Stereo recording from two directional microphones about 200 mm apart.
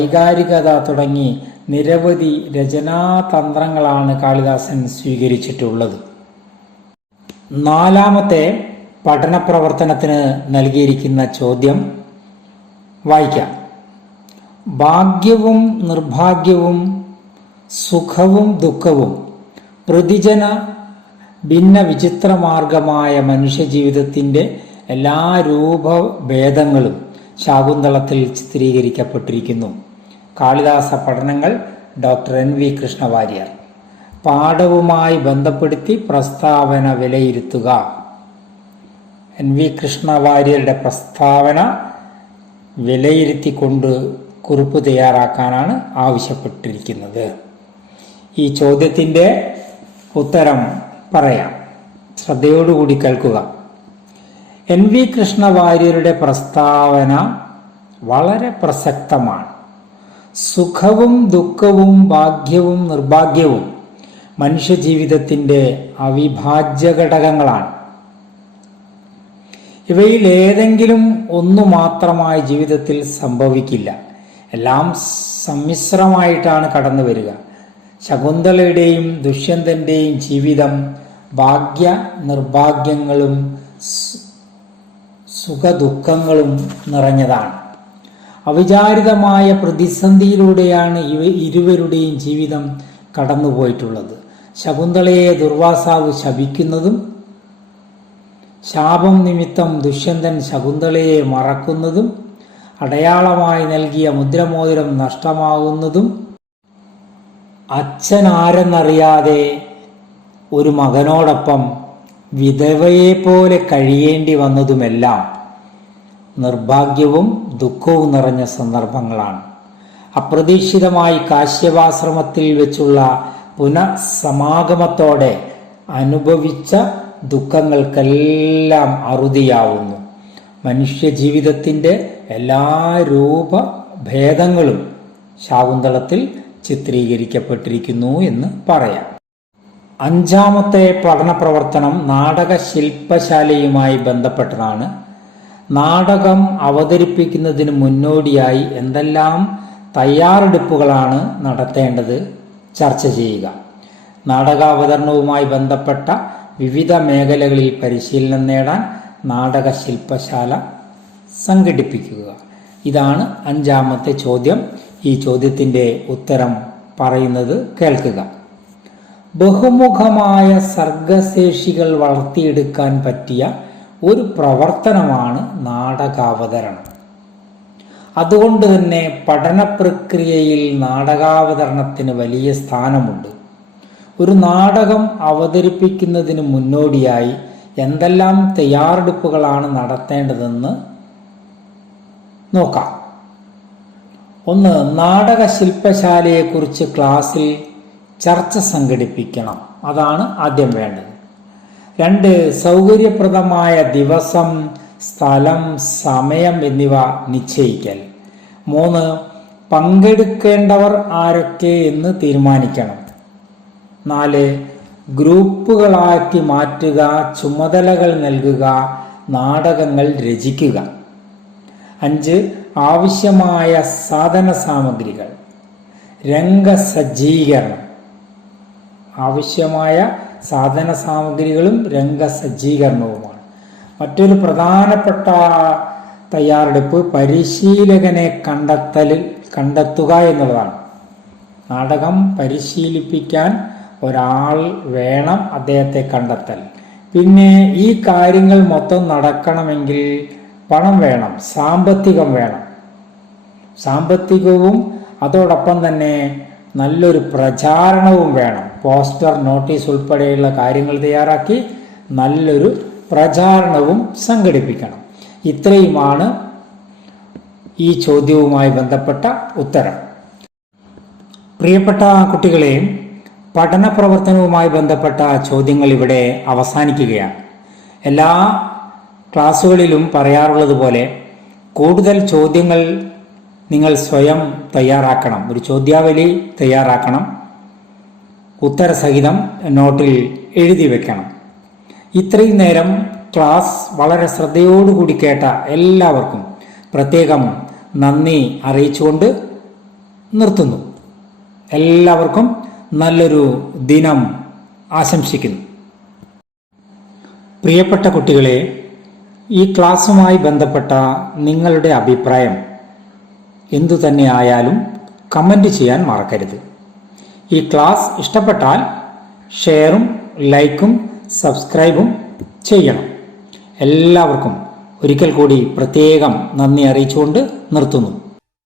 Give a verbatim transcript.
വൈകാരികത തുടങ്ങി നിരവധി രചനാതന്ത്രങ്ങളാണ് കാളിദാസൻ സ്വീകരിച്ചിട്ടുള്ളത്. നാലാമത്തെ പഠന പ്രവർത്തനത്തിന് നൽകിയിരിക്കുന്ന ചോദ്യം വായിക്കാം. ഭാഗ്യവും നിർഭാഗ്യവും സുഖവും ദുഃഖവും പ്രതിജന ഭിന്ന വിചിത്രമാർഗമായ മനുഷ്യജീവിതത്തിന്റെ എല്ലാ രൂപഭേദങ്ങളും ശാകുന്തളത്തിൽ ചിത്രീകരിക്കപ്പെട്ടിരിക്കുന്നു. കാളിദാസ പഠനങ്ങൾ ഡോക്ടർ എൻ വി കൃഷ്ണവാര്യർ. പാഠവുമായി ബന്ധപ്പെടുത്തി പ്രസ്താവന വിലയിരുത്തുക. എൻ വി കൃഷ്ണവാര്യരുടെ പ്രസ്താവന വിലയിരുത്തിക്കൊണ്ട് കുറിപ്പ് തയ്യാറാക്കാനാണ് ആവശ്യപ്പെട്ടിരിക്കുന്നത്. ഈ ചോദ്യത്തിന്റെ ഉത്തരം പറയാം. ശ്രദ്ധയോടുകൂടി കേൾക്കുക. എൻ വി കൃഷ്ണവാര്യരുടെ പ്രസ്താവന വളരെ പ്രസക്തമാണ്. സുഖവും ദുഃഖവും ഭാഗ്യവും നിർഭാഗ്യവും മനുഷ്യജീവിതത്തിന്റെ അവിഭാജ്യ ഘടകങ്ങളാണ്. ഇവയിൽ ഏതെങ്കിലും ഒന്നു മാത്രമായി ജീവിതത്തിൽ സംഭവിക്കില്ല. എല്ലാം സമ്മിശ്രമായിട്ടാണ് കടന്നു വരിക. ശകുന്തളയുടെയും ദുഷ്യന്തന്റെയും ജീവിതം ഭാഗ്യ നിർഭാഗ്യങ്ങളും സുഖദുഃഖങ്ങളും നിറഞ്ഞതാണ്. അവിചാരിതമായ പ്രതിസന്ധിയിലൂടെയാണ് ഇവ ഇരുവരുടെയും ജീവിതം കടന്നുപോയിട്ടുള്ളത്. ശകുന്തളയെ ദുർവാസാവ് ശപിക്കുന്നതും ശാപം നിമിത്തം ദുഷ്യന്തൻ ശകുന്തളയെ മറക്കുന്നതും അടയാളമായി നൽകിയ മുദ്രമോതിരം നഷ്ടമാകുന്നതും അച്ഛൻ ആരെന്നറിയാതെ ഒരു മകനോടൊപ്പം വിധവയെ പോലെ കഴിയേണ്ടി വന്നതുമെല്ലാം നിർഭാഗ്യവും ദുഃഖവും നിറഞ്ഞ സന്ദർഭങ്ങളാണ്. അപ്രതീക്ഷിതമായി കാശ്യപാശ്രമത്തിൽ വെച്ചുള്ള പുനഃസമാഗമത്തോടെ അനുഭവിച്ച ദുഃഖങ്ങൾക്കെല്ലാം അറുതിയാവുന്നു. മനുഷ്യ ജീവിതത്തിന്റെ എല്ലാ രൂപഭേദങ്ങളും ശാകുന്തളത്തിൽ ചിത്രീകരിക്കപ്പെട്ടിരിക്കുന്നു എന്ന് പറയാം. അഞ്ചാമത്തെ പഠന പ്രവർത്തനം നാടക ശില്പശാലയുമായി ബന്ധപ്പെട്ടതാണ്. നാടകം അവതരിപ്പിക്കുന്നതിന് മുന്നോടിയായി എന്തെല്ലാം തയ്യാറെടുപ്പുകളാണ് നടത്തേണ്ടത് ചർച്ച ചെയ്യുക. നാടകാവതരണവുമായി ബന്ധപ്പെട്ട വിവിധ മേഖലകളിൽ പരിശീലനം നേടാൻ നാടക ശില്പശാല സംഘടിപ്പിക്കുക. ഇതാണ് അഞ്ചാമത്തെ ചോദ്യം. ഈ ചോദ്യത്തിന്റെ ഉത്തരം പറയുന്നത് കേൾക്കുക. ബഹുമുഖമായ സർഗശേഷികൾ വളർത്തിയെടുക്കാൻ പറ്റിയ ഒരു പ്രവർത്തനമാണ് നാടകാവതരണം. അതുകൊണ്ട് തന്നെ പഠന പ്രക്രിയയിൽ നാടകാവതരണത്തിന് വലിയ സ്ഥാനമുണ്ട്. ഒരു നാടകം അവതരിപ്പിക്കുന്നതിന് മുന്നോടിയായി എന്തെല്ലാം തയ്യാറെടുപ്പുകളാണ് നടത്തേണ്ടതെന്ന് നോക്കാം. ഒന്ന്, നാടക ശില്പശാലയെക്കുറിച്ച് ക്ലാസ്സിൽ ചർച്ച സംഘടിപ്പിക്കണം. അതാണ് ആദ്യം വേണ്ടത്. രണ്ട്, സൗകര്യപ്രദമായ ദിവസം, സ്ഥലം, സമയം എന്നിവ നിശ്ചയിക്കൽ. മൂന്ന്, പങ്കെടുക്കേണ്ടവർ ആരൊക്കെ എന്ന് തീരുമാനിക്കണം. നാല്, ഗ്രൂപ്പുകളാക്കി മാറ്റുക, ചുമതലകൾ നൽകുക, നാടകങ്ങൾ രചിക്കുക. അഞ്ച്, ആവശ്യമായ സാധന സാമഗ്രികൾ, രംഗസജ്ജീകരണം. ആവശ്യമായ സാധന സാമഗ്രികളും രംഗസജ്ജീകരണവുമാണ്. മറ്റൊരു പ്രധാനപ്പെട്ട തയ്യാറെടുപ്പ് പരിശീലകനെ കണ്ടെത്തൽ കണ്ടെത്തുക എന്നുള്ളതാണ്. നാടകം പരിശീലിപ്പിക്കാൻ ഒരാൾ വേണം, അദ്ദേഹത്തെ കണ്ടെത്തൽ. പിന്നെ ഈ കാര്യങ്ങൾ മൊത്തം നടക്കണമെങ്കിൽ പണം വേണം, സാമ്പത്തികം വേണം. സാമ്പത്തികവും അതോടൊപ്പം തന്നെ നല്ലൊരു പ്രചാരണവും വേണം. പോസ്റ്റർ, നോട്ടീസ് ഉൾപ്പെടെയുള്ള കാര്യങ്ങൾ തയ്യാറാക്കി നല്ലൊരു പ്രചാരണവും സംഘടിപ്പിക്കണം. ഇത്രയുമാണ് ഈ ചോദ്യവുമായി ബന്ധപ്പെട്ട ഉത്തരം. പ്രിയപ്പെട്ട കുട്ടികളെ, പഠന പ്രവർത്തനവുമായി ബന്ധപ്പെട്ട ചോദ്യങ്ങൾ ഇവിടെ അവസാനിക്കുകയാണ്. എല്ലാ ക്ലാസ്സുകളിലും പറയാറുള്ളത് പോലെ കൂടുതൽ ചോദ്യങ്ങൾ നിങ്ങൾ സ്വയം തയ്യാറാക്കണം. ഒരു ചോദ്യാവലി തയ്യാറാക്കണം, ഉത്തരസഹിതം നോട്ടിൽ എഴുതി വെക്കണം. ഇത്രയും നേരം ക്ലാസ് വളരെ ശ്രദ്ധയോടുകൂടി കേട്ട എല്ലാവർക്കും പ്രത്യേകം നന്ദി അറിയിച്ചുകൊണ്ട് നിർത്തുന്നു. എല്ലാവർക്കും നല്ലൊരു ദിനം ആശംസിക്കുന്നു. പ്രിയപ്പെട്ട കുട്ടികളെ, ഈ ക്ലാസ്സുമായി ബന്ധപ്പെട്ട നിങ്ങളുടെ അഭിപ്രായം എന്തു തന്നെ ആയാലും കമന്റ് ചെയ്യാൻ മറക്കരുത്. ഈ ക്ലാസ് ഇഷ്ടപ്പെട്ടാൽ ഷെയറും ലൈക്കും സബ്സ്ക്രൈബും ചെയ്യണം. എല്ലാവർക്കും ഒരിക്കൽ കൂടി പ്രത്യേകം നന്ദി അറിയിച്ചുകൊണ്ട് നിർത്തുന്നു.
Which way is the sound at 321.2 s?
25° left (ahead or behind).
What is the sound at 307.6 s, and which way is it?
A man's voice, 25° left (ahead or behind).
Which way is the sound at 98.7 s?
20° left (ahead or behind).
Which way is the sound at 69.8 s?
20° left (ahead or behind).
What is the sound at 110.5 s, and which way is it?
A man's voice, 20° left (ahead or behind).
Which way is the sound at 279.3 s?
20° left (ahead or behind).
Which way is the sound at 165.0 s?
20° left (ahead or behind).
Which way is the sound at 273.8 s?
30° left (ahead or behind).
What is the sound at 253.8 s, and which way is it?
Speech, 20° left (ahead or behind).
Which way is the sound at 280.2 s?
35° left (ahead or behind).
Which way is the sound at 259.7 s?
20° left (ahead or behind).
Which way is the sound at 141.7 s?
25° left (ahead or behind).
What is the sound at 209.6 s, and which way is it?
Speech, 25° left (ahead or behind).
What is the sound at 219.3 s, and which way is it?
A man's voice, 20° left (ahead or behind).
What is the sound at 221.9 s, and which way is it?
A man's voice, 25° left (ahead or behind).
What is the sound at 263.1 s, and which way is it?
A man's voice, 30° left (ahead or behind).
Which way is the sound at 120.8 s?
25° left (ahead or behind).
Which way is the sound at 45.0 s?
30° left (ahead or behind).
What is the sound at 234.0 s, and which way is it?
A man's voice, 25° left (ahead or behind).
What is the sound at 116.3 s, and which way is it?
A man's voice, 20° left (ahead or behind).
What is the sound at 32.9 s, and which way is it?
Speech, 35° left (ahead or behind).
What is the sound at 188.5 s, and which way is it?
Speech, 20° left (ahead or behind).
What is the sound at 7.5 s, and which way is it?
A man's voice, 25° left (ahead or behind).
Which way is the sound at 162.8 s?
25° left (ahead or behind).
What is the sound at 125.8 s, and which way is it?
A man's voice, 20° left (ahead or behind).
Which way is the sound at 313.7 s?
25° left (ahead or behind).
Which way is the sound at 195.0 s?
25° left (ahead or behind).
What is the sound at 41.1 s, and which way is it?
Mantra, 30° left (ahead or behind).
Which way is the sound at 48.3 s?
85° left.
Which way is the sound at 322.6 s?
25° left (ahead or behind).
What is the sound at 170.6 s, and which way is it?
A man's voice, 20° left (ahead or behind).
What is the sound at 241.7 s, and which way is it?
Speech, 20° left (ahead or behind).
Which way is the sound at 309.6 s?
25° left (ahead or behind).